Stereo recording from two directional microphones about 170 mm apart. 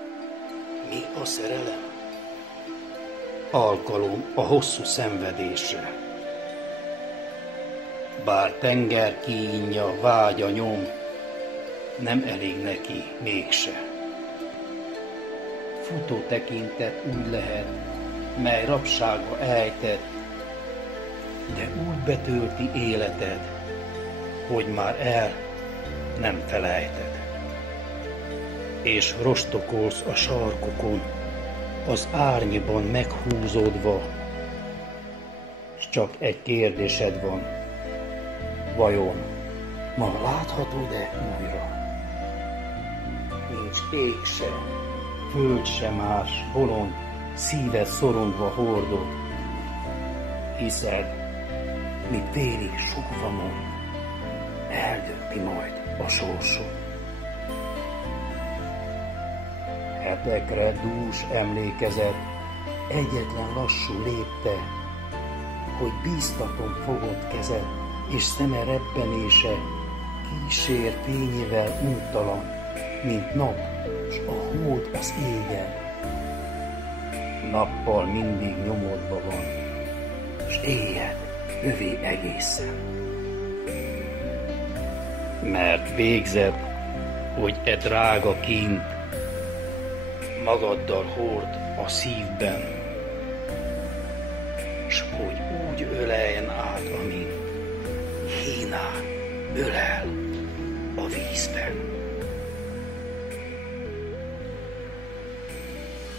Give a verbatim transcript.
Mi a szerelem? Alkalom a hosszú szenvedésre. Bár tenger kínja, vágya nyom, nem elég neki mégse. Futó tekintet úgy lehet, mely rabságba ejtett, de úgy betölti életed, hogy már el nem felejted. És rostokolsz a sarkokon, az árnyban meghúzódva, s csak egy kérdésed van, vajon ma láthatod-e újra? Nincs ég sem, föld sem más, bolond, szíved szorongva hordod, hiszed, mi télig sukva mond, eldönti majd a sorsod. Hetekre dús emlékezet, egyetlen lassú lépte, hogy bíztatom fogott kezed, és szeme rebbenése kísér fényével úttalan, mint nap, s a hold az égen. Nappal mindig nyomodba van, s éjjel övé egészen. Mert végzed, hogy e drága kint magaddal hord a szívben, s hogy úgy öleljen át, amint hínán ölel a vízben.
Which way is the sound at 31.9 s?
15° left (ahead or behind).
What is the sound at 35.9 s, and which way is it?
Speech, 15° left (ahead or behind).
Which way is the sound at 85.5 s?
5° left (ahead or behind).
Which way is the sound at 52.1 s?
10° left (ahead or behind).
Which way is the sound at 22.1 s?
15° left (ahead or behind).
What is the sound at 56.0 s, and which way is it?
Speech, 15° left (ahead or behind).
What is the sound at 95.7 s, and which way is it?
Music, 20° left (ahead or behind).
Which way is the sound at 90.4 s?
15° left (ahead or behind).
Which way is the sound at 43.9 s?
20° left (ahead or behind).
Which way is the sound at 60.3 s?
20° left (ahead or behind).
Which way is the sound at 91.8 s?
20° left (ahead or behind).